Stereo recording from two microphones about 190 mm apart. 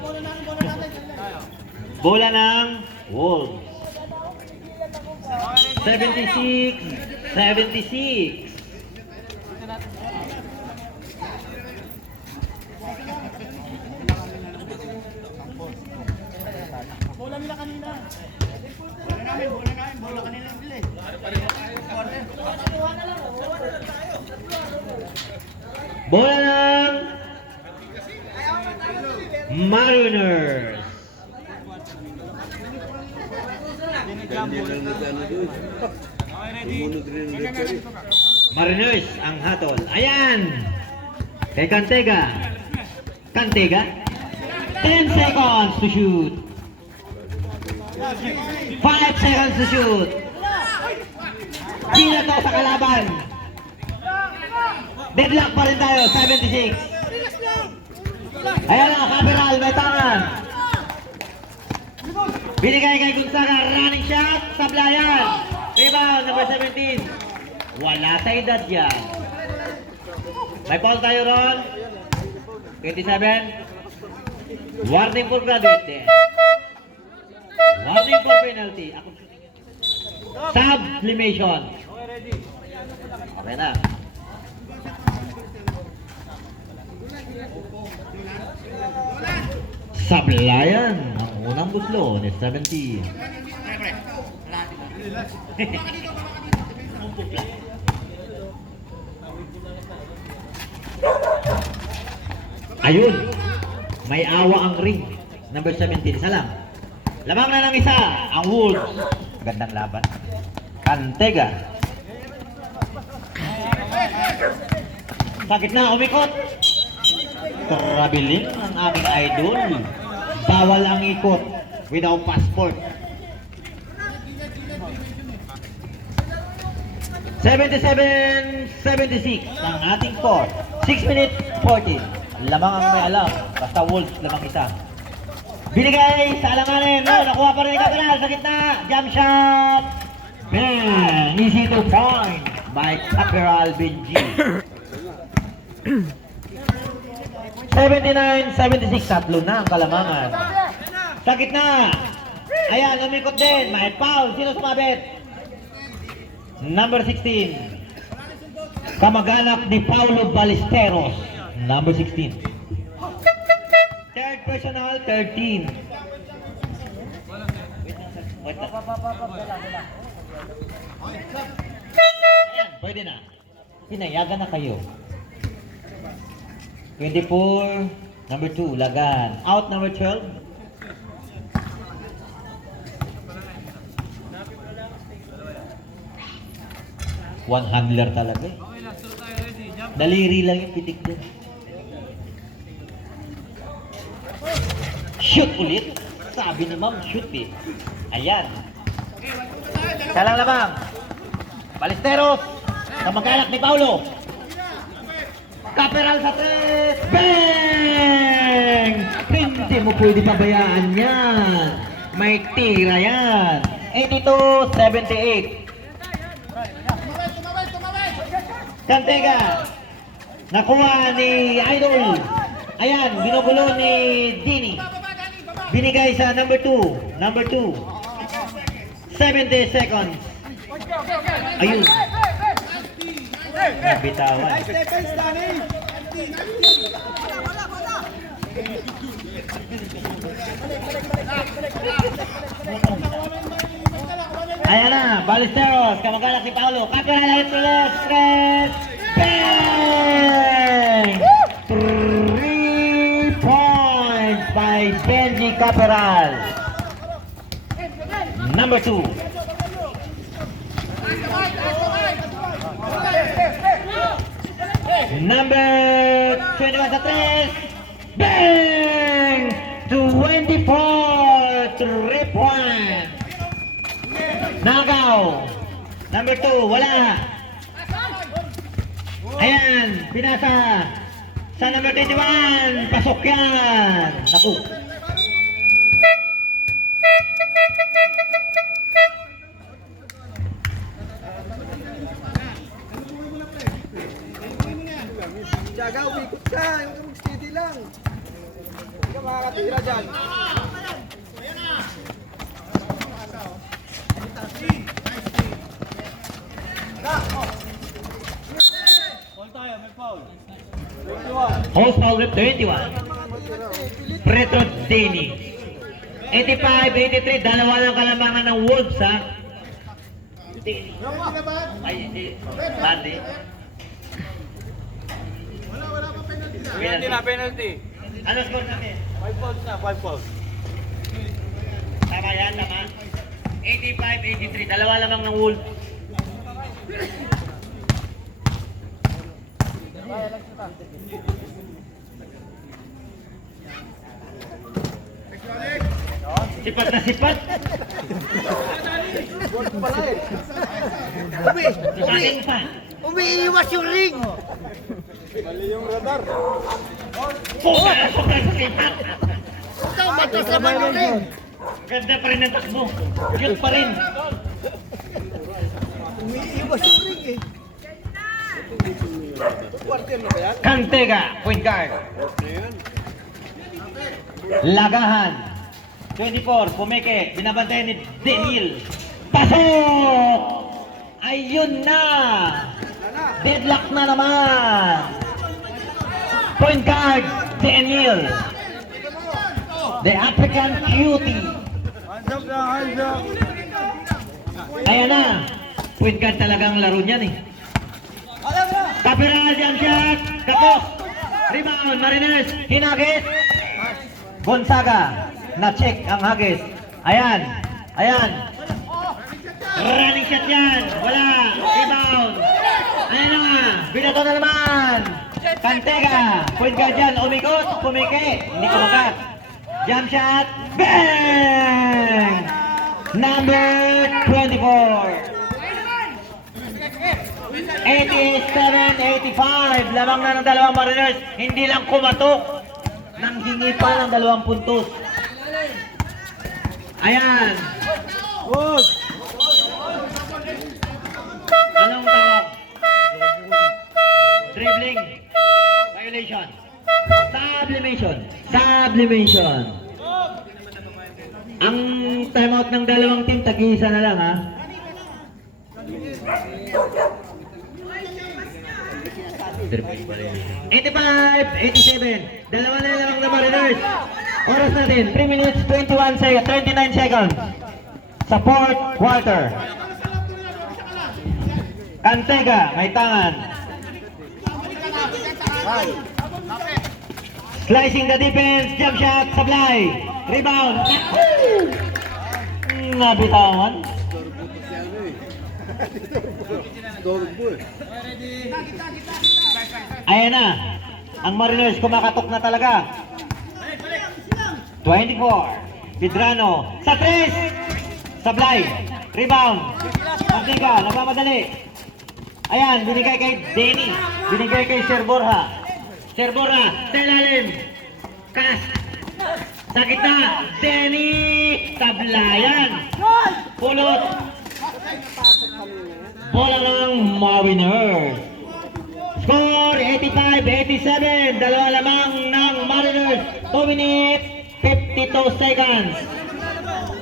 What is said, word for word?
Bola ng Wolves. seventy-six seventy-six. Bola nila kanina. Bola namin, bola namin, bola kanila nila eh. Bola ng Mariners. Mariners ang hatol. Ayan. Kay Cantega. Cantega. ten seconds to shoot. five seconds to shoot. Ginato sa kalaban. Deadlock pa rin tayo. seventy-six. Ayan na, Capiral, may tama. Binigay kay Gonzaga, running shot, sablayan. Rebound, number seventeen. Wala sa edad yan. May foul tayo ron. twenty-seven. Warning for graduate. Warning for penalty. Sublimation. Okay na. Sablayan ang unang guslo ni seventeen. Ayun, may awa ang ring. Number seventeen, isa lang. Lamang na ng isa, ang Wolves. Gandang laban. Cantega. Sa gitna, umikot. Trabilin ang aming idol. Bawal ang ikot without passport. seventy-seven seventy-six ang ating score. six minutes forty. Lamang ang may alam. Basta Wolves, lamang isa. Binigay sa alanganin. No, nakuha pa rin yung Capiral sa gitna. Jump shot. Man, easy to point by Capiral Benji. seventy-nine seventy-six, tatlo na ang kalamangan. Sa gitna. Ayan, lumikot din. May foul. Sino sumabit? Number sixteen. Kamag-anak ni Paulo Ballesteros. Number sixteen. Third personal, thirteen. Wait na. Ayan, pwede na. Pinayagan na kayo. twenty-four, number two, Lagan. Out number twelve. One handler talaga eh. Daliri lang yung pitik din. Shoot ulit. Sabi ni ma'am, shoot eh. Ayan. Salang lamang. Ballesteros. Kamag-anak ni Paulo. Capiral sa tres. Bang! Hindi mo pwede pabayaan yan. May tira yan. eighty-two seventy-eight. Cantega. Nakuha ni Idol. Ayan, binugulo ni Dini. Binigay sa number two. Number two. seventy seconds. Ayun. Nabitawan. Ayan na, Ballesteros, kamag-anak ni Paulo. Capiral ulit, stress. Bang! Three points by Benji Capiral. Number two. Number twenty-one sa tres. Bang! twenty-four, three points. Nagaw. Number two, wala. Ayan, pinasa. Sa number twenty-one, pasok yan. Naku. Jagaw, ikot ka. Huwag ka mag-steady lang. Hindi ka makakatira dyan. Host foul with twenty-one. Pretro Danny. eighty-five eighty-three. Dalawa lang kalamangan ng Wolves, ha? Ay, hindi. Bandi. Penalty na, penalty. Ano score namin? five fouls na, five fouls. Tama yan, tama. eighty-five eighty-three. Dalawa lamang ng Wolves. Sipat na sipat. Umi, umi, umiiwas yung ring. Mali yung radar. Pukas, pukas, sipat. Ito, matas naman yung ring. Ganda pa rin ang takbo. Cute pa rin. Umiiwas yung ring eh. Cantega, point guard. Lagahan. twenty-four, Pumeke. Binabantay ni Denil. Pasok! Ayun na! Deadlock na naman! Point guard, Denil. The African cutie. Ayan na. Point guard talagang laro niyan eh. Kapiral, jump shot, kapos, rebound, Mariners, hinagis, Gonzaga, na-check ang hagis, ayan, ayan, running shot yan, wala, rebound, ayan na, binato na naman, Cantega, point guard dyan, umikot, pumike, hindi kumagat, jump shot, bang, number twenty-four. eighty-seven eighty-five. Lamang na ng dalawang Mariners. Hindi lang kumatok. Nang hingi pa ng dalawang puntos. Ayan. Good. Anong tawag? Dribbling. Violation. Sublimation. Sublimation. Ang timeout ng dalawang team, tag-iisa na lang ha. eighty-five eighty-seven. Dalawa na lang na Mariners. Oras natin, three minutes twenty-one seconds, twenty-nine seconds. Sa fourth quarter. Cantega, may tangan. Slicing the defense, jump shot, supply. Rebound. Nabitawan. Ayan na. Ang Mariners kumakatok na talaga. twenty-four. Pedrano. Sa tres. Sablay. Rebound. Cantega. Nagmamadali. Ayan. Binigay kay Denny. Binigay kay Sir Borja. Sir Borja. Sa ilalim. Kas. Sa gitna. Denny. Sablayan. Pulot. Bola ng Mariners. Score eighty-five eighty-seven. Dalawa lamang ng Mariners. two minutes fifty-two seconds.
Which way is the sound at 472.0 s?
20° left (ahead or behind).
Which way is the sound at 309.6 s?
30° right (ahead or behind).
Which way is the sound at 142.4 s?
60° right (ahead or behind).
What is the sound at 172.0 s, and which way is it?
Vehicle, 60° right (ahead or behind).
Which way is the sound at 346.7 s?
45° right (ahead or behind).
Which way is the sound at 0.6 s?
10° right (ahead or behind).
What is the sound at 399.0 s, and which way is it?
A man's voice, 45° right (ahead or behind).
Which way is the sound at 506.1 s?
30° right (ahead or behind).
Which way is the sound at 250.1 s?
20° right (ahead or behind).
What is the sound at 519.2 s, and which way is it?
A man's voice, 40° right (ahead or behind).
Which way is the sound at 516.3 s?
30° right (ahead or behind).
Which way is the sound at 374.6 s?
20° left (ahead or behind).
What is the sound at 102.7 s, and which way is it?
Run, 50° right (ahead or behind).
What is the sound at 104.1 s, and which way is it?
A man's voice, 50° right (ahead or behind).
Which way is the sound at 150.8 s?
15° left (ahead or behind).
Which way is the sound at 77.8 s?
45° right (ahead or behind).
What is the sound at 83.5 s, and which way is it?
Speech, 45° right (ahead or behind).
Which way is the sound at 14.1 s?
60° right (ahead or behind).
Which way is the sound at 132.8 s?
35° right (ahead or behind).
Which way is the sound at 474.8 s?
20° right (ahead or behind).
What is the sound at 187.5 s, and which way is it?
A man's voice, 35° left (ahead or behind).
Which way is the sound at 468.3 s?
15° left (ahead or behind).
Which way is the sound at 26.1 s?
55° left (ahead or behind).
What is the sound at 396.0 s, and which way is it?
A man's voice, 45° right (ahead or behind).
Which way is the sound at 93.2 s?
45° right (ahead or behind).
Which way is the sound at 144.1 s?
5° left (ahead or behind).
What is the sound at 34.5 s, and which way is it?
Speech, 55° right (ahead or behind).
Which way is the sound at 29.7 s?
55° left (ahead or behind).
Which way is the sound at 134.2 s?
40° right (ahead or behind).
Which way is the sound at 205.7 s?
55° right (ahead or behind).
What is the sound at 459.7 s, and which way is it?
A man's voice, 60° right (ahead or behind).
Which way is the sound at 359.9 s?
55° left (ahead or behind).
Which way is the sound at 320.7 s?
45° right (ahead or behind).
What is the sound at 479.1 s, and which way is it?
A man's voice, 40° left (ahead or behind).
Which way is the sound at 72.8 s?
50° right (ahead or behind).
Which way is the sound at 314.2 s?
45° right (ahead or behind).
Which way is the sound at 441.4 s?
25° right (ahead or behind).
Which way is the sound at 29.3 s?
60° right (ahead or behind).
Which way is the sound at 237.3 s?
15° right (ahead or behind).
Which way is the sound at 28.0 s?
60° right (ahead or behind).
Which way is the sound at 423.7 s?
35° left (ahead or behind).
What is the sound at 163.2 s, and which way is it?
Music, 60° right (ahead or behind).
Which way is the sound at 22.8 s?
50° right (ahead or behind).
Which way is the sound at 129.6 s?
30° left (ahead or behind).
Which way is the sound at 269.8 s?
15° left (ahead or behind).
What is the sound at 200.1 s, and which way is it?
A man's voice, 10° left (ahead or behind).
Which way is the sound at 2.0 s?
40° left (ahead or behind).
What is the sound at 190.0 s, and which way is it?
A man's voice, 35° left (ahead or behind).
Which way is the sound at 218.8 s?
40° left (ahead or behind).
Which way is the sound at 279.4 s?
40° left (ahead or behind).